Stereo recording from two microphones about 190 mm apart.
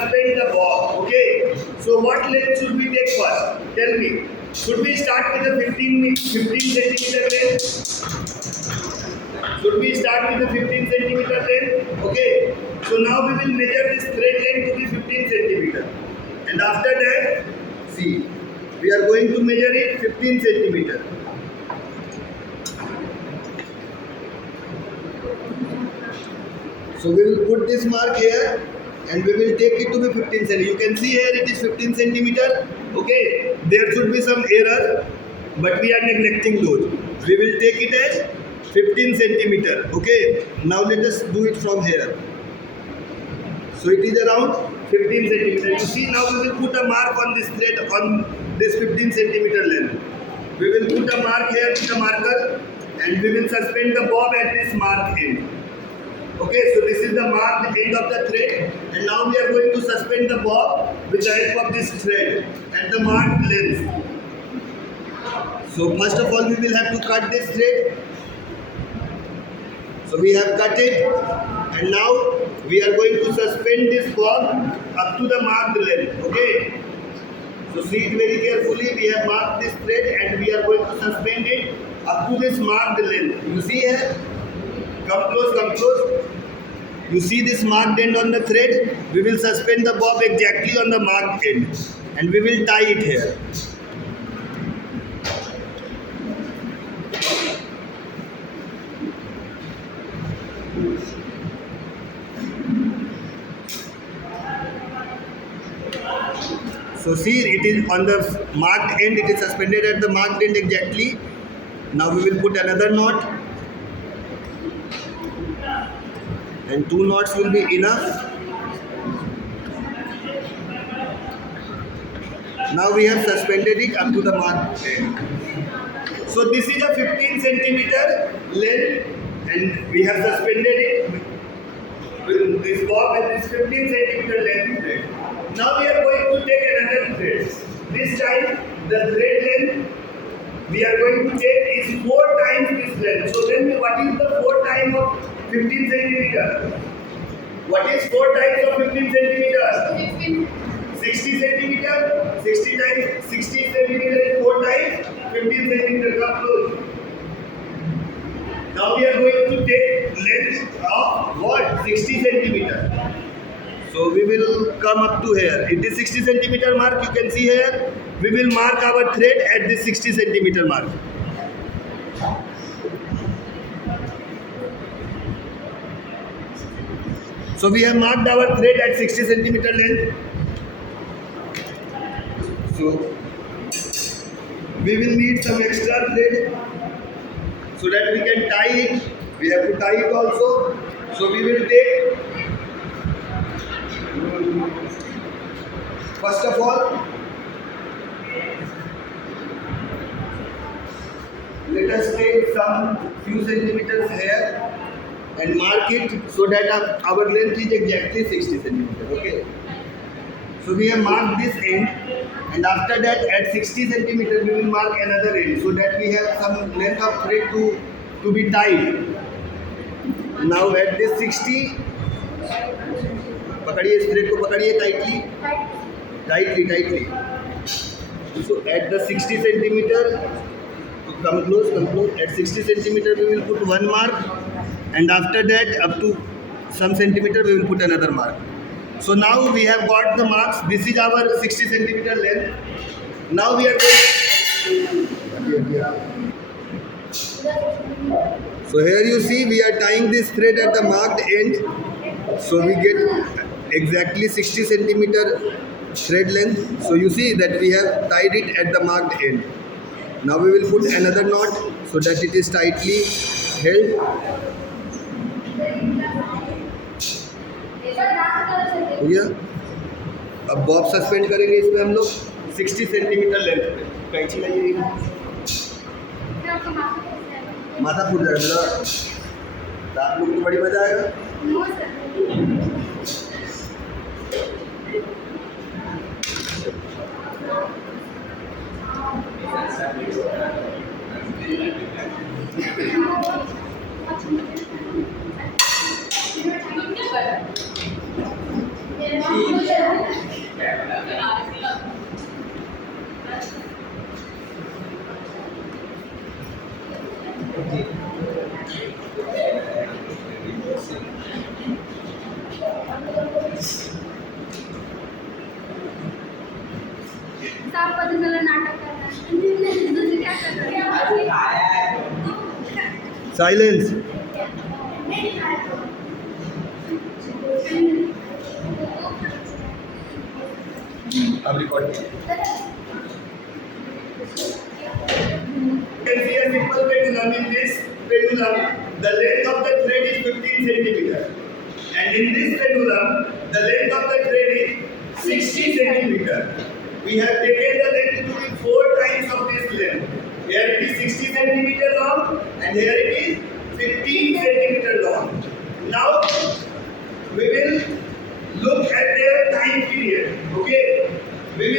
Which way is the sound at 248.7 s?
60° right (ahead or behind).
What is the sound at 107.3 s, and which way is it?
A man's voice, 50° right (ahead or behind).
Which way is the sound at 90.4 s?
50° right (ahead or behind).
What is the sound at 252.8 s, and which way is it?
A man's voice, 60° right (ahead or behind).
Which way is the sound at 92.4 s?
45° right (ahead or behind).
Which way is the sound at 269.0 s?
70° right (ahead or behind).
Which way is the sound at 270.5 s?
60° right (ahead or behind).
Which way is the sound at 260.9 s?
60° right (ahead or behind).